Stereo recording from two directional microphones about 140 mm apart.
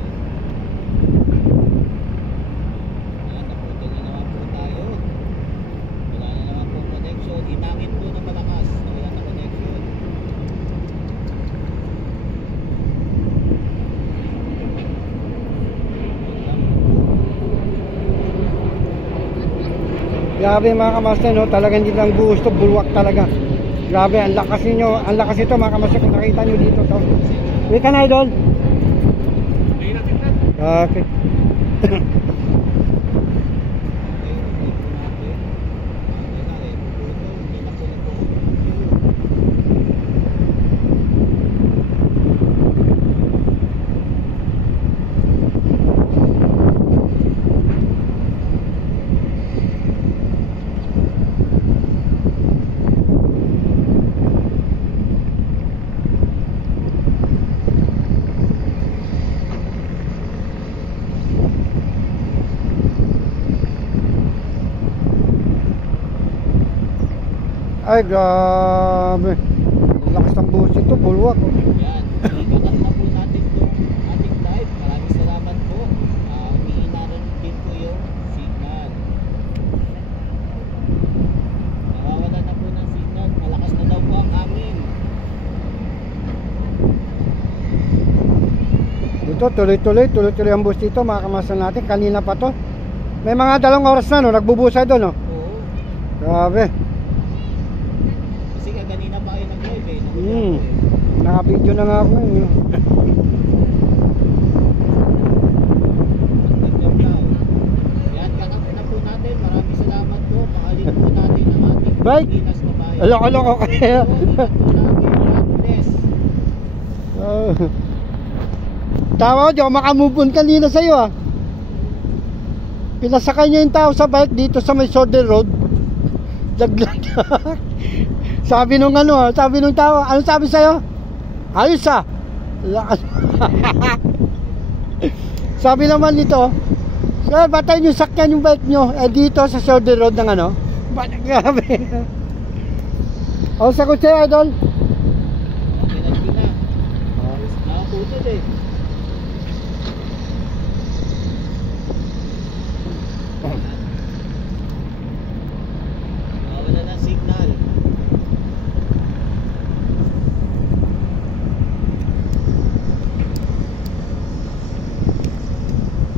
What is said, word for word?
Grabe mga kamaster, no? Talagang hindi lang gusto, bulwak talaga. Grabe, ang lakas niyo, ang lakas ito mga kamaster kung nakita niyo dito to. Wait ka na idol. Okay. Ay, grabe. Lakas ng buhos ito, bulwak. Yan, ibakat na po natin itong ating live. Maraming salamat po. Uh, Umiina rin din po yung signal. Nawawala na po ng signal. Malakas na daw po ang hangin. Dito, tuloy-tuloy. Tuloy-tuloy ang buhos dito. Makakamasan natin. Kanina pa to. May mga dalawang oras na, no? Nagbubusa doon, no? Oo. Grabe. Kanina pa kayo nag-live eh. Hmm. Naka-video na nga ako eh. Yan, kakapit na po natin. Maraming salamat po. Pakalin po natin ang ating Pilipinas na bayan. Alok-alok ko kaya. God bless. Uh, Tawa ko, di ako makamove on kanina sa'yo ah. Pinasakay niya yung tao sa bike dito sa may Southern Road. Laglag. Sabi nung ano, sabi nung tao, ano sabi sa'yo? Ayos ah. Sabi naman nito, sir, batay nyo sakyan yung bike nyo. Eh dito sa Southern Road ng ano. Ba't grabe. O sa kutse, idol? Okay na, nakaputol eh. Wala na signal.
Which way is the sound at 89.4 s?
5° left (ahead or behind).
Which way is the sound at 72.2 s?
5° left (ahead or behind).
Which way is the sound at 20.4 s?
Centre (ahead or behind).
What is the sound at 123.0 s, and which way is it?
Speech, centre (ahead or behind).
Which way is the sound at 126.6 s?
5° right (ahead or behind).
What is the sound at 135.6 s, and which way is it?
Speech, centre (ahead or behind).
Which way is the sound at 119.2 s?
5° left (ahead or behind).